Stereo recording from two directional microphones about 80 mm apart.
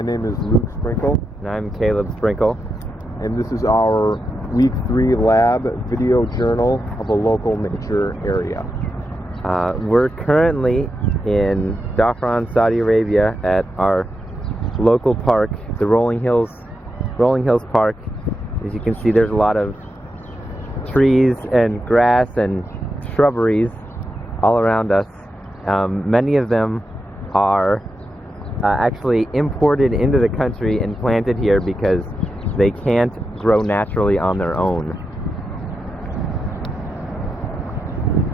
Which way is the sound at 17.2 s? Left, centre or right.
Centre.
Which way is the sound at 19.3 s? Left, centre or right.
Centre.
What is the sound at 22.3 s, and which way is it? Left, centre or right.
Speech, centre.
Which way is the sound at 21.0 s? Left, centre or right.
Centre.